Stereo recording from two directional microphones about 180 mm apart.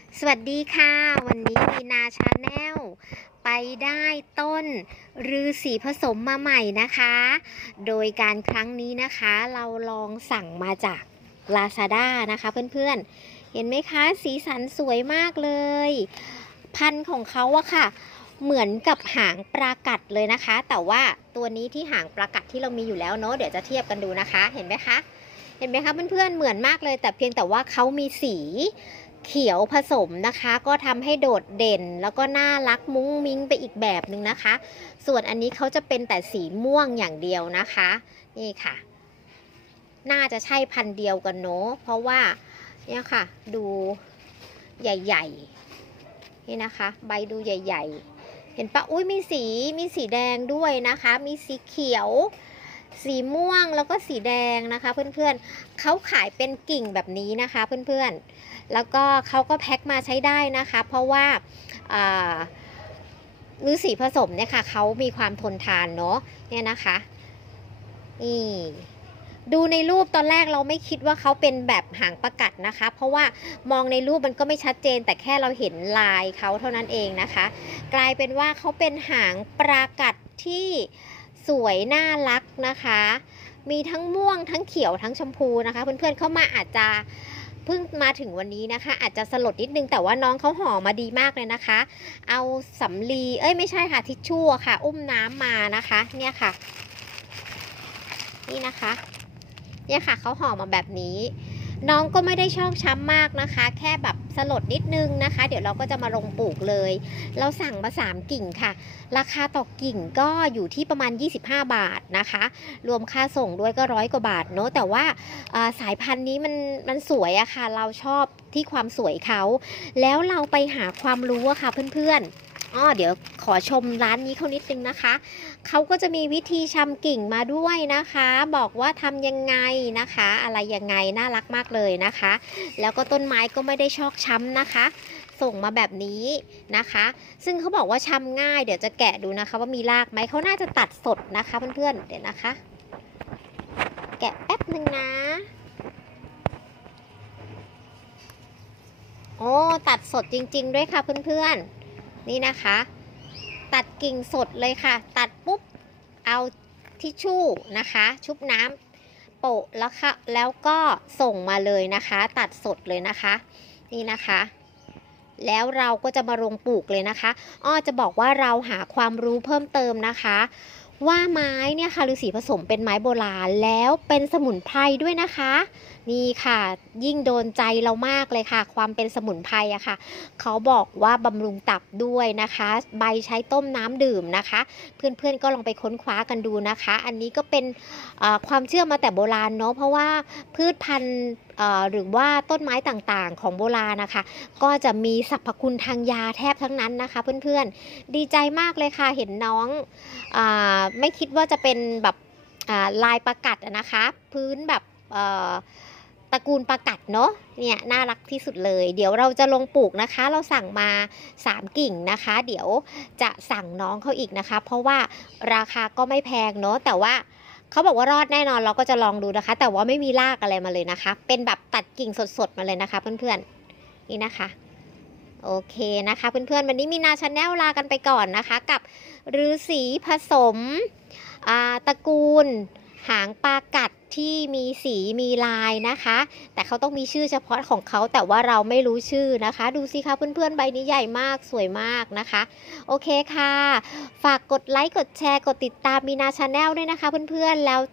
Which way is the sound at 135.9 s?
15° left (ahead or behind).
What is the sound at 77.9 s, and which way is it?
A child's voice, 5° left (ahead or behind).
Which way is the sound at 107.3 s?
30° left (ahead or behind).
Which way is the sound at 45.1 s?
30° left (ahead or behind).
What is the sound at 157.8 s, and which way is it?
A woman's voice, 5° left (ahead or behind).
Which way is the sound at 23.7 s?
20° left (ahead or behind).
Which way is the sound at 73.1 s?
30° left (ahead or behind).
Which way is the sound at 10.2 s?
5° left (ahead or behind).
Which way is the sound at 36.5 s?
25° left (ahead or behind).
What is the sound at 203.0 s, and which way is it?
A woman's voice, 10° left (ahead or behind).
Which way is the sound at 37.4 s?
30° left (ahead or behind).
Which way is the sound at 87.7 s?
30° left (ahead or behind).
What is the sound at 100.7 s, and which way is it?
A woman's voice, 5° left (ahead or behind).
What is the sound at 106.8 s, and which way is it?
Speech, 5° left (ahead or behind).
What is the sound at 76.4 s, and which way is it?
A woman's voice, 25° left (ahead or behind).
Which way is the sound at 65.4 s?
5° left (ahead or behind).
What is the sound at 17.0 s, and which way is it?
Speech, 25° left (ahead or behind).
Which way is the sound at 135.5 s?
35° left (ahead or behind).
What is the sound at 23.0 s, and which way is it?
Speech, 20° left (ahead or behind).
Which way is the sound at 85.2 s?
25° left (ahead or behind).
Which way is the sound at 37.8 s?
5° left (ahead or behind).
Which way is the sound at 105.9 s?
25° left (ahead or behind).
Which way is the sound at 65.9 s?
30° left (ahead or behind).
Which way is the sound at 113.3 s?
25° left (ahead or behind).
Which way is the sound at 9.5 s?
25° left (ahead or behind).